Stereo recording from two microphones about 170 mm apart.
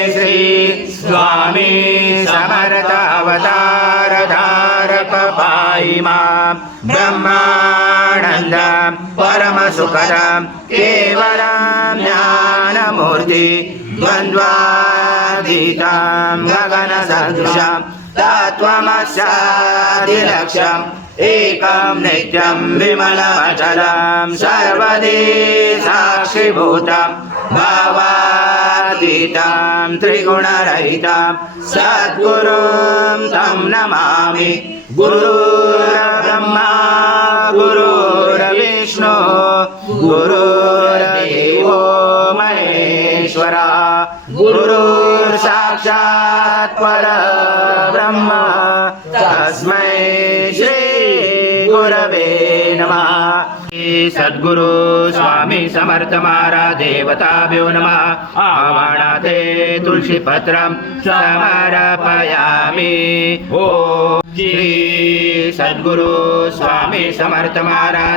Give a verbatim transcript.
श्री स्वामी समर्थ अवतार धारक पाहिमा ब्रह्मानंद परम सुखद केवल ज्ञान मूर्ति द्वंद्वातीतं गगन सदृशं तत्त्वमस्यादिलक्ष्यम् एकं नित्यं विमलमचलं सर्वदि साक्षिभूतं भावातीतं त्रिगुणरहितं सद्गुरुं तं नमामि। गुरुर्ब्रह्मा गुरुर्विष्णु गुरुर्देवो महेश्वरा गुरुर्साक्षात् परब्रह्म तस्मै श्री गुरवे नमः। सद्गुरु स्वामी समर्थ महाराज देवताभ्यो नमः। आवाहनाते तुलसी पत्रं समर्पयामि। ओम श्री सद्गुरु स्वामी समर्थ महाराज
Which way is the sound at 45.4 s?
20° left (ahead or behind).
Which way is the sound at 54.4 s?
10° left (ahead or behind).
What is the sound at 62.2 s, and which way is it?
Mantra, 55° left (ahead or behind).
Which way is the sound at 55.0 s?
45° left (ahead or behind).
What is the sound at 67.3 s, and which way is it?
Mantra, 65° left (ahead or behind).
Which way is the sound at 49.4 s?
20° left (ahead or behind).